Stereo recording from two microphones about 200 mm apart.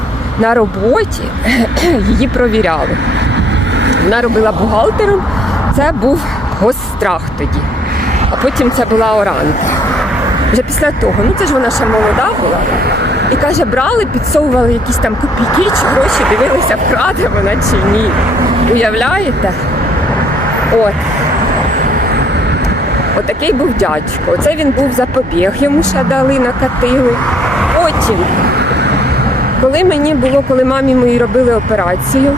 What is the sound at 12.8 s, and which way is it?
Vehicle, 55° right (ahead or behind).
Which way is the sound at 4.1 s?
5° left (ahead or behind).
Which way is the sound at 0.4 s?
5° left (ahead or behind).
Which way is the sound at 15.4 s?
10° left (ahead or behind).